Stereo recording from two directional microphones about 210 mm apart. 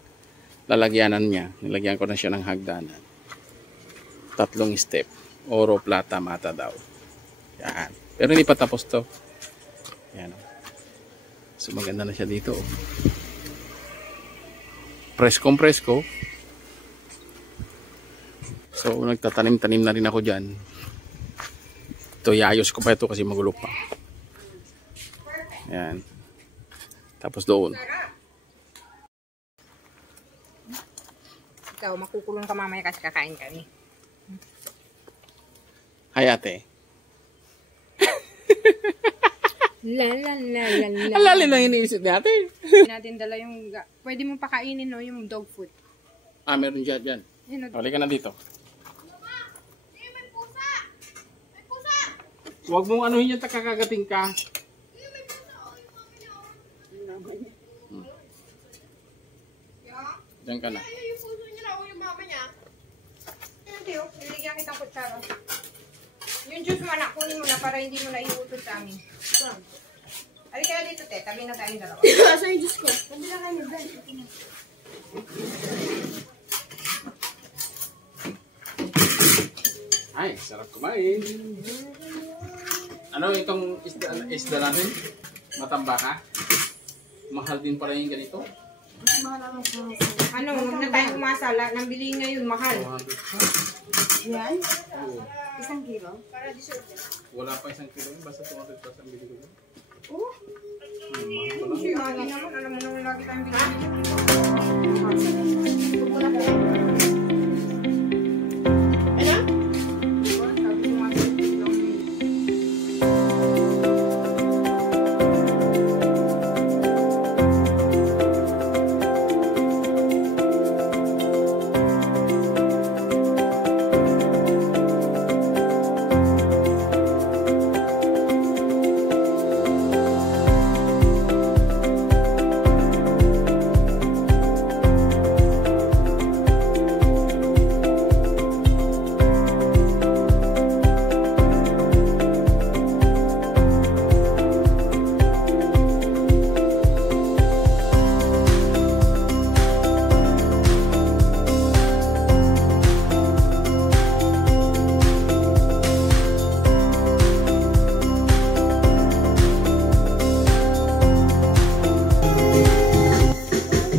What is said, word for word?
lalagyanan niya. Nilagyan ko na siya ng hagdanan. Tatlong step. Oro, plata, mata daw. Yan. Pero hindi pa tapos to. Yan. So maganda na siya dito. Preskong presko. So nagtatanim-tanim na rin ako dyan. Ito, iayos ko pa ito kasi magulo pa. Yan. Tapos doon. Ikaw, makukulong ka mamaya kasi kakain kami. Hi, ate. La la la la la. Ang lalim lang iniisip ni ate. Natin dala yung, pwede mong pakainin no, yung dog food. Ah, meron dyan dyan. Halika na dito. May pusa! May pusa! Huwag mong anuhin yung takakagating ka. May pusa! Hmm. Diyan ka na. Yung puso niya na o yung mama niya. Ayan tayo, niligyan kitang kutsara. Yung juice mo anak, kunin mo na para hindi mo na iutot sa amin. Ay kaya dito te, tabi na tayong dalawa. Asa yung juice ko? Tabi na kayo, Ben. Ay, sarap kumain. Ano itong isda, isda natin? Matamba ka? Mahal din pala yung ganito? Ano, huwag na tayong umasala. Nang bilhin ngayon, mahal. Yan? Oo. Isang kilo? Para dessert. Wala pa isang kilo. Basta two hundred plus ang bili ko. Oo? Hindi lagi naman. Alam mo naman lagi tayong bilhin. Wala pa yan. Ano? Sabi ko nga sa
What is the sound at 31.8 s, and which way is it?
Speech, 20° right (ahead or behind).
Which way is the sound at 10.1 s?
5° right (ahead or behind).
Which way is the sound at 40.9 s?
Centre (ahead or behind).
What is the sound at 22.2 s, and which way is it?
Speech, 5° right (ahead or behind).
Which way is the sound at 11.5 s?
5° right (ahead or behind).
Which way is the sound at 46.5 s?
20° left (ahead or behind).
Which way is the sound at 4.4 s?
10° left (ahead or behind).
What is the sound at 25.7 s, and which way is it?
Speech, 10° right (ahead or behind).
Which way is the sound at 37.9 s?
5° right (ahead or behind).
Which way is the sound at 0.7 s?
Centre (ahead or behind).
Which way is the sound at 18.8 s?
10° right (ahead or behind).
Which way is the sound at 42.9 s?
Centre (ahead or behind).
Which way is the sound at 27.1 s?
10° right (ahead or behind).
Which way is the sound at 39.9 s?
30° right (ahead or behind).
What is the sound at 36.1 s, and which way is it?
Speech, 5° right (ahead or behind).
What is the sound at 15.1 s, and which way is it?
Speech, 10° right (ahead or behind).